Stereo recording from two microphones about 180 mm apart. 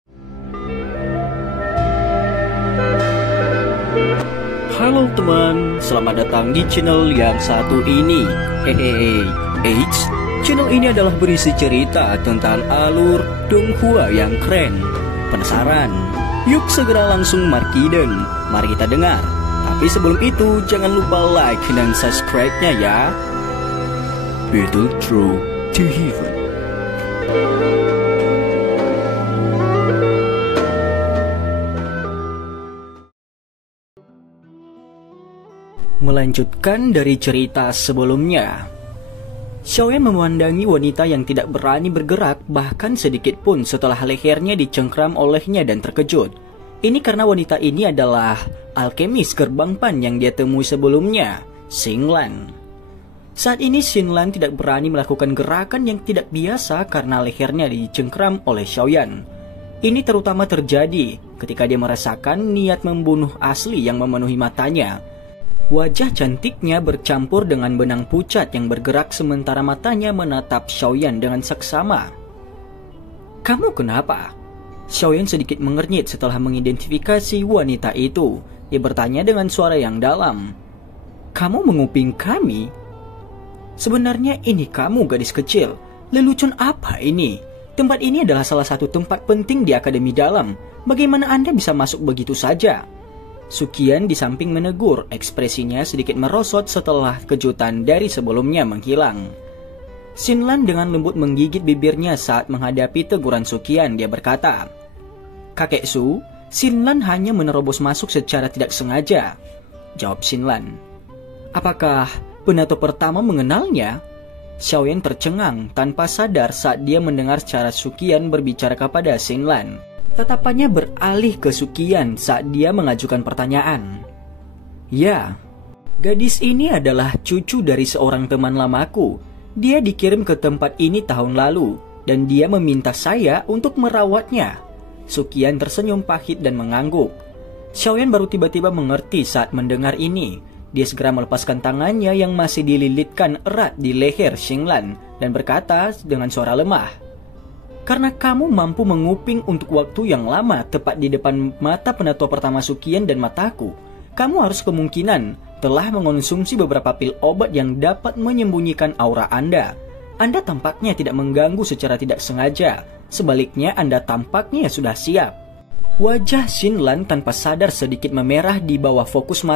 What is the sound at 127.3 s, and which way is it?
Speech, 60° left (ahead or behind).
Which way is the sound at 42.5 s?
65° left (ahead or behind).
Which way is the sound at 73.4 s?
55° left (ahead or behind).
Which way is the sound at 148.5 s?
50° left (ahead or behind).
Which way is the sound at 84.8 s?
55° left (ahead or behind).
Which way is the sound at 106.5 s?
60° left (ahead or behind).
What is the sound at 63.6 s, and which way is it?
Speech, 65° left (ahead or behind).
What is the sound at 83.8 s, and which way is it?
Speech, 60° left (ahead or behind).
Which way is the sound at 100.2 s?
60° left (ahead or behind).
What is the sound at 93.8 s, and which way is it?
Speech, 60° left (ahead or behind).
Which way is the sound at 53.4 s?
65° left (ahead or behind).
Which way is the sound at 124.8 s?
55° left (ahead or behind).